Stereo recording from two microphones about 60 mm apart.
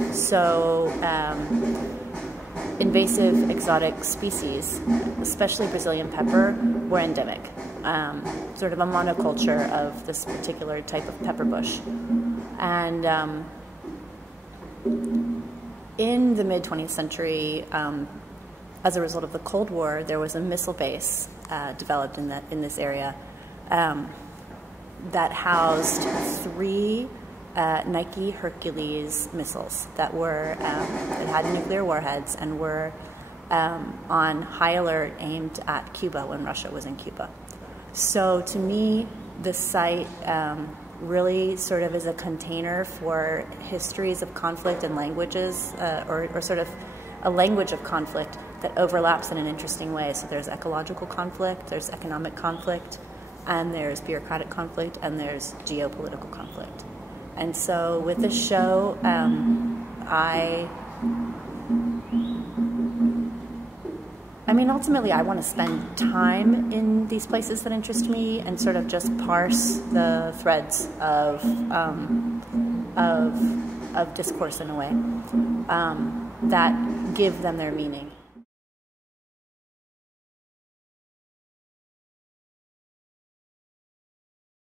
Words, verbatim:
So um, invasive exotic species, especially Brazilian pepper, were endemic. Um, sort of a monoculture of this particular type of pepper bush. And um, in the mid twentieth century, um, as a result of the Cold War, there was a missile base uh, developed in, that, in this area um, that housed three uh, Nike Hercules missiles that were um, that had nuclear warheads and were um, on high alert aimed at Cuba when Russia was in Cuba. So to me, this site um, really sort of is a container for histories of conflict and languages, uh, or, or sort of a language of conflict that overlaps in an interesting way. So there's ecological conflict, there's economic conflict, and there's bureaucratic conflict, and there's geopolitical conflict. And so with this show, um, I, I mean, ultimately I want to spend time in these places that interest me and sort of just parse the threads of, um, of, of discourse in a way um, that give them their meaning.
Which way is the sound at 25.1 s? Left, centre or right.
Right.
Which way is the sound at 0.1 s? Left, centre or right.
Right.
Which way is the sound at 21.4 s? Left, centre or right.
Right.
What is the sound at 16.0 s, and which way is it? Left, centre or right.
A woman's voice, right.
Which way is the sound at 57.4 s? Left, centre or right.
Right.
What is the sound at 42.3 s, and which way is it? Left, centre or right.
Speech, right.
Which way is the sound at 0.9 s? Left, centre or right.
Right.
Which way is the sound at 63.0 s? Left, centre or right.
Right.